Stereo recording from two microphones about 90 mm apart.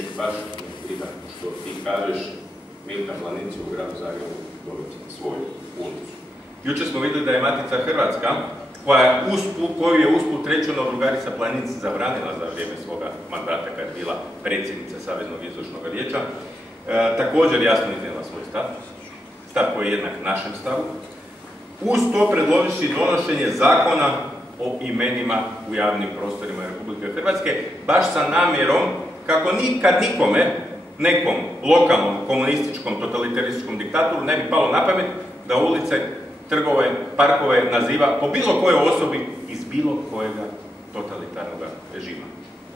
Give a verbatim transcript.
Zašto priznam što ti kažeš Milka Planinci u gradu Zagrebu dobiti svoju ulicu. Jučer smo vidjeli da je Matica Hrvatska, koja uspu, koju je usput Trećunov drugarica Planinci zabranila za vrijeme svoga mandata kad je bila predsjednica Saveznog izvršnog vijeća, e, također jasno iznijela svoj stav, stav koji je jednak našem stavu, uz to predložiti donošenje zakona o imenima u javnim prostorima Republike Hrvatske, baš sa namjerom kako nikad nikome, nekom lokalnom komunističkom totalitarističkom diktatoru ne bi palo na pamet da ulice, trgove, parkove naziva po bilo kojoj osobi iz bilo kojega totalitarnog režima.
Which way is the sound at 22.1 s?
10° right (ahead or behind).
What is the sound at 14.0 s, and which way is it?
A man's voice, 10° right (ahead or behind).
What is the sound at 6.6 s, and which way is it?
A man's voice, 25° right (ahead or behind).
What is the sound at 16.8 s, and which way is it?
A man's voice, 10° right (ahead or behind).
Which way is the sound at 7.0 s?
15° right (ahead or behind).